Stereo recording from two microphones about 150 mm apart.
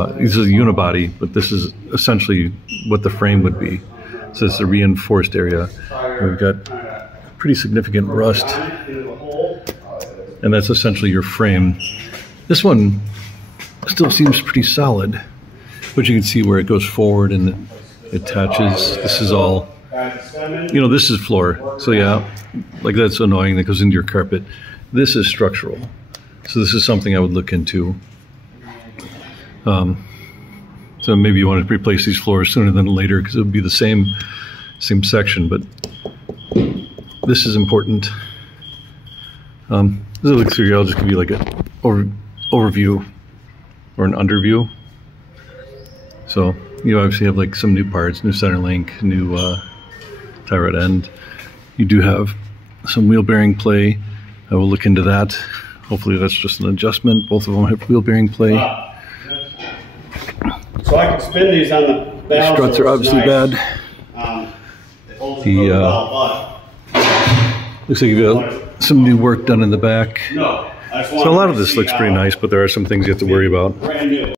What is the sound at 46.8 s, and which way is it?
Speech, 10° right (ahead or behind).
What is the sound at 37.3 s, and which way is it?
Speech, 5° right (ahead or behind).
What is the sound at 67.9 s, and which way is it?
Speech, 40° right (ahead or behind).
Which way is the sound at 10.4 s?
10° right (ahead or behind).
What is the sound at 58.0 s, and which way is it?
Speech, 20° right (ahead or behind).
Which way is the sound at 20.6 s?
5° right (ahead or behind).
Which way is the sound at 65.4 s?
40° right (ahead or behind).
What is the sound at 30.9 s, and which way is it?
Speech, 10° right (ahead or behind).